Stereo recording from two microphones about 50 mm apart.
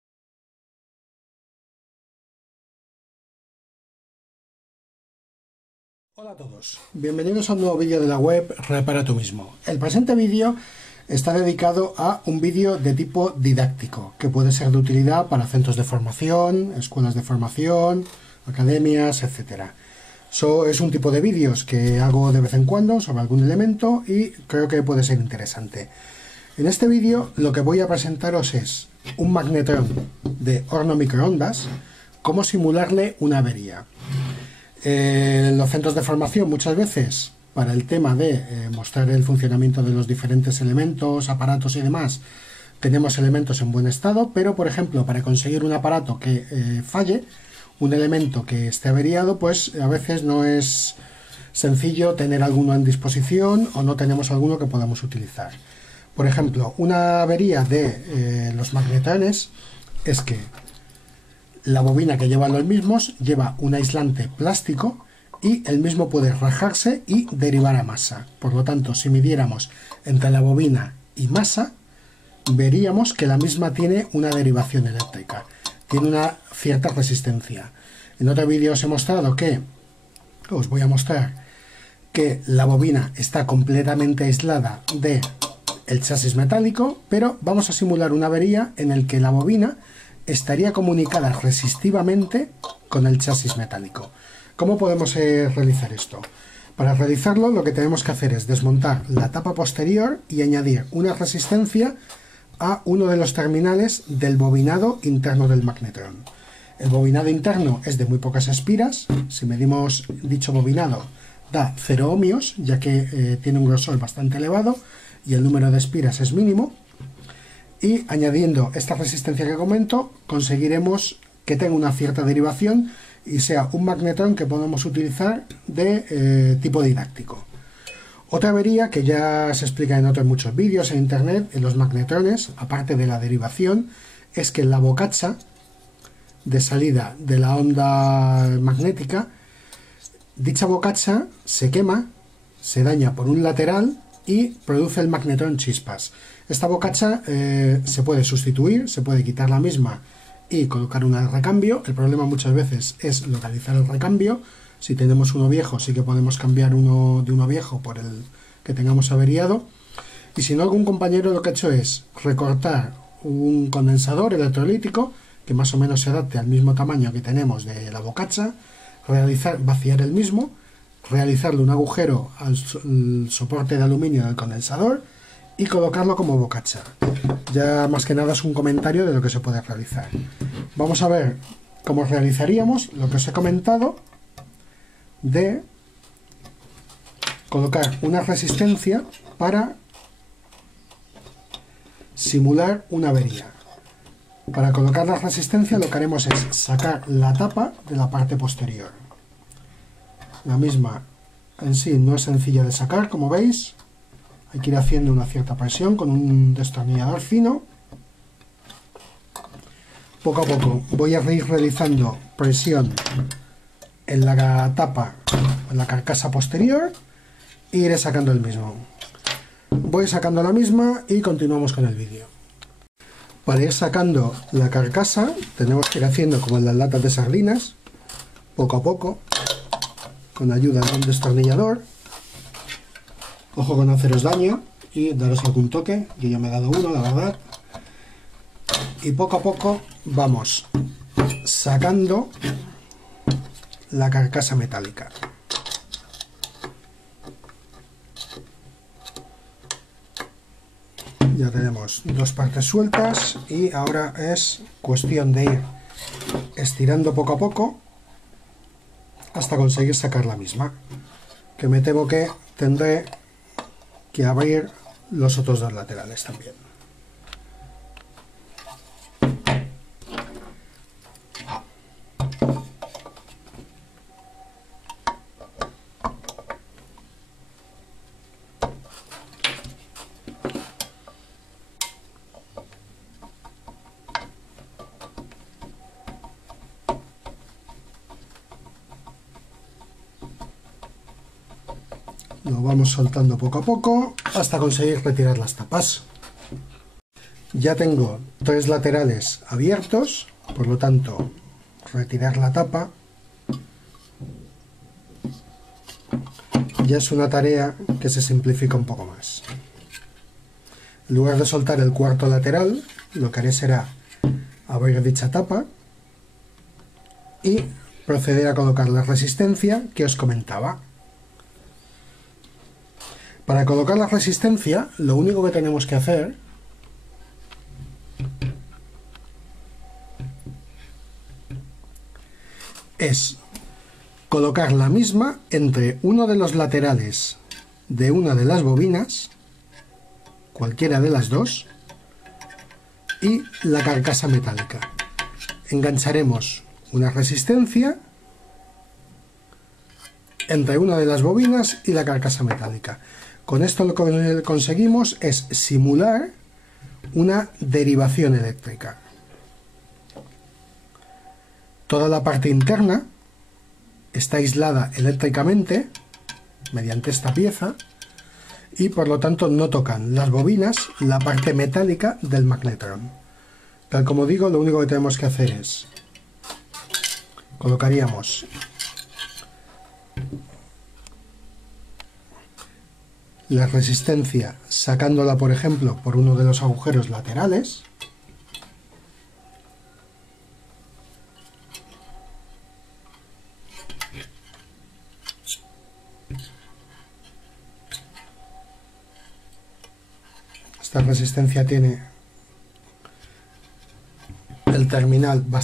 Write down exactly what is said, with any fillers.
Hola a todos, bienvenidos a un nuevo vídeo de la web Repara tú mismo. El presente vídeo está dedicado a un vídeo de tipo didáctico, que puede ser de utilidad para centros de formación, escuelas de formación, academias, etcétera. So, es un tipo de vídeos que hago de vez en cuando sobre algún elemento y creo que puede ser interesante. En este vídeo lo que voy a presentaros es un magnetrón de horno microondas, cómo simularle una avería. Eh, en los centros de formación muchas veces para el tema de eh, mostrar el funcionamiento de los diferentes elementos, aparatos y demás, tenemos elementos en buen estado, pero por ejemplo para conseguir un aparato que eh, falle, un elemento que esté averiado, pues a veces no es sencillo tener alguno en disposición o no tenemos alguno que podamos utilizar. Por ejemplo, una avería de eh, los magnetrones es que la bobina que llevan los mismos lleva un aislante plástico y el mismo puede rajarse y derivar a masa. Por lo tanto, si midiéramos entre la bobina y masa, veríamos que la misma tiene una derivación eléctrica, tiene una cierta resistencia. En otro vídeo os he mostrado que, os voy a mostrar que la bobina está completamente aislada de el chasis metálico, pero vamos a simular una avería en el que la bobina estaría comunicada resistivamente con el chasis metálico. ¿Cómo podemos eh, realizar esto? Para realizarlo lo que tenemos que hacer es desmontar la tapa posterior y añadir una resistencia a uno de los terminales del bobinado interno del magnetrón. El bobinado interno es de muy pocas espiras. Si medimos dicho bobinado da cero ohmios, ya que eh, tiene un grosor bastante elevado y el número de espiras es mínimo. Y añadiendo esta resistencia que comento, conseguiremos que tenga una cierta derivación y sea un magnetrón que podemos utilizar de eh, tipo didáctico. Otra avería que ya se explica en otros muchos vídeos en internet, en los magnetrones, aparte de la derivación, es que la bocacha de salida de la onda magnética, dicha bocacha se quema, se daña por un lateral y produce el magnetrón chispas. Esta bocacha eh, se puede sustituir, se puede quitar la misma y colocar una de recambio. El problema muchas veces es localizar el recambio. Si tenemos uno viejo, sí que podemos cambiar uno de uno viejo por el que tengamos averiado. Y si no, algún compañero lo que ha hecho es recortar un condensador electrolítico que más o menos se adapte al mismo tamaño que tenemos de la bocacha, realizar, vaciar el mismo, realizarle un agujero al soporte de aluminio del condensador y colocarlo como bocacha. Ya más que nada es un comentario de lo que se puede realizar. Vamos a ver cómo realizaríamos lo que os he comentado de colocar una resistencia para simular una avería. Para colocar la resistencia lo que haremos es sacar la tapa de la parte posterior. La misma en sí no es sencilla de sacar, como veis. Hay que ir haciendo una cierta presión con un destornillador fino. Poco a poco voy a ir realizando presión en la tapa, en la carcasa posterior, e iré sacando el mismo. Voy sacando la misma y continuamos con el vídeo. Para ir sacando la carcasa tenemos que ir haciendo como en las latas de sardinas, poco a poco, con ayuda de un destornillador. Ojo con no haceros daño y daros algún toque, yo ya me he dado uno, la verdad. Y poco a poco vamos sacando la carcasa metálica. Ya tenemos dos partes sueltas y ahora es cuestión de ir estirando poco a poco hasta conseguir sacar la misma, que me temo que tendré que abrir los otros dos laterales también. Lo vamos soltando poco a poco hasta conseguir retirar las tapas. Ya tengo tres laterales abiertos, por lo tanto retirar la tapa ya es una tarea que se simplifica un poco más. En lugar de soltar el cuarto lateral, lo que haré será abrir dicha tapa y proceder a colocar la resistencia que os comentaba. Para colocar la resistencia, lo único que tenemos que hacer es colocar la misma entre uno de los laterales de una de las bobinas, cualquiera de las dos, y la carcasa metálica. Engancharemos una resistencia entre una de las bobinas y la carcasa metálica. Con esto lo que conseguimos es simular una derivación eléctrica. Toda la parte interna está aislada eléctricamente mediante esta pieza y por lo tanto no tocan las bobinas la parte metálica del magnetrón. Tal como digo, lo único que tenemos que hacer es colocaríamos la resistencia sacándola, por ejemplo, por uno de los agujeros laterales. Esta resistencia tiene el terminal bastante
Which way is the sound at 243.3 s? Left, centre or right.
Centre.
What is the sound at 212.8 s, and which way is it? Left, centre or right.
Mechanisms, centre.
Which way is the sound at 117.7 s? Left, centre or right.
Left.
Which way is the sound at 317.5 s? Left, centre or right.
Centre.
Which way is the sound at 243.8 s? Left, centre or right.
Left.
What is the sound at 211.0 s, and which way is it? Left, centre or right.
Speech, left.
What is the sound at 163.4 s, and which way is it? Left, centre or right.
Speech, left.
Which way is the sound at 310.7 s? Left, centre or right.
Left.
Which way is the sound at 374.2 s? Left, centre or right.
Left.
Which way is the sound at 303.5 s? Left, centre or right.
Centre.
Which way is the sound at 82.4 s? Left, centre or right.
Left.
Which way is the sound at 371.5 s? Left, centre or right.
Left.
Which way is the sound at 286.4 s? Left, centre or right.
Centre.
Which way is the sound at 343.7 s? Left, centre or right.
Centre.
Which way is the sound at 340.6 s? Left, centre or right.
Left.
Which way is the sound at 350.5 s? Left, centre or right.
Left.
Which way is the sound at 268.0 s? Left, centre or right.
Centre.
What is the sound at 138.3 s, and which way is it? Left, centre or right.
Speech, centre.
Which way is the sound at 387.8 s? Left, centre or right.
Centre.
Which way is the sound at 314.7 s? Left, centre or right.
Left.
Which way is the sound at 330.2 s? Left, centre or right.
Centre.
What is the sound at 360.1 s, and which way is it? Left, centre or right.
Vehicle, centre.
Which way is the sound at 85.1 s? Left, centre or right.
Centre.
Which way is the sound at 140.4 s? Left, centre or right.
Left.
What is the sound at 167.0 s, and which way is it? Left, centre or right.
Speech, left.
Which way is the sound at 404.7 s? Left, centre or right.
Left.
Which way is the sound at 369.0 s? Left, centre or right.
Left.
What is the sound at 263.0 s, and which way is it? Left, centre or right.
Tick-tock, centre.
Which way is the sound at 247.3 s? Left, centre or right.
Centre.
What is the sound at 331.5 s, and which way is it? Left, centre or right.
Tick-tock, centre.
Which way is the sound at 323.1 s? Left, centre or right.
Left.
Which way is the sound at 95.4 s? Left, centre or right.
Left.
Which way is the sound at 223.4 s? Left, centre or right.
Left.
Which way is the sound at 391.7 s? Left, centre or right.
Centre.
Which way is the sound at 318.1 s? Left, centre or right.
Left.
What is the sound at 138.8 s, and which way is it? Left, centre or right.
Speech, left.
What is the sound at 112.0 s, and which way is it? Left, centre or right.
Speech, left.